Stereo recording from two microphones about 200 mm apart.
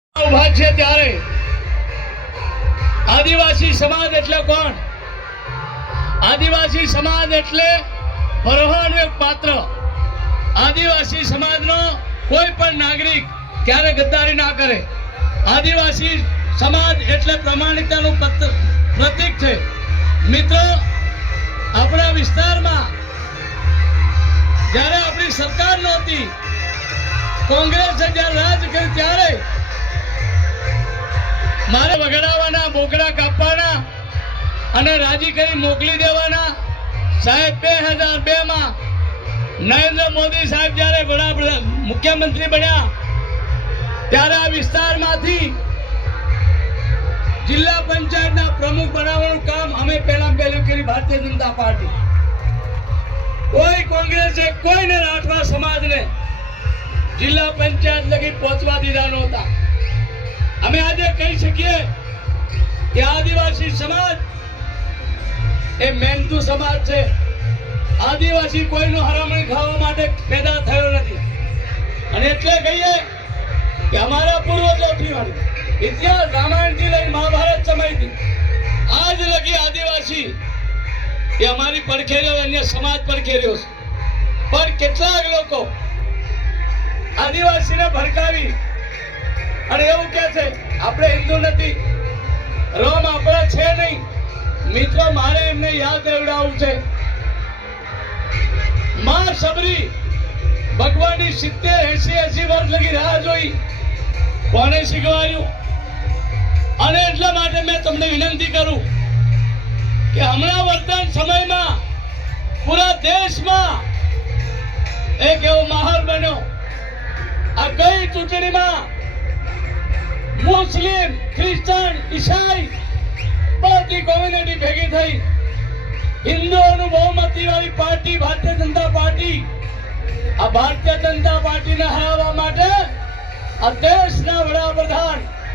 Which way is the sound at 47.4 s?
55° left (ahead or behind).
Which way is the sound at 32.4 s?
45° left (ahead or behind).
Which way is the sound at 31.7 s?
60° left (ahead or behind).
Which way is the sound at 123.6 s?
25° right (ahead or behind).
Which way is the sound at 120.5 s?
30° right (ahead or behind).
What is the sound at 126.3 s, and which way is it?
Speech, 25° right (ahead or behind).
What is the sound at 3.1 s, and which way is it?
A man's voice, 50° left (ahead or behind).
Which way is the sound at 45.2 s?
45° left (ahead or behind).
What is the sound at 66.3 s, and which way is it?
Speech, 35° left (ahead or behind).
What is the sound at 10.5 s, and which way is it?
A man's voice, 55° left (ahead or behind).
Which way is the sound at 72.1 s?
30° right (ahead or behind).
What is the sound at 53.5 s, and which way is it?
A man's voice, 55° right (ahead or behind).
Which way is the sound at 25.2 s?
60° left (ahead or behind).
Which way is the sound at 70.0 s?
55° right (ahead or behind).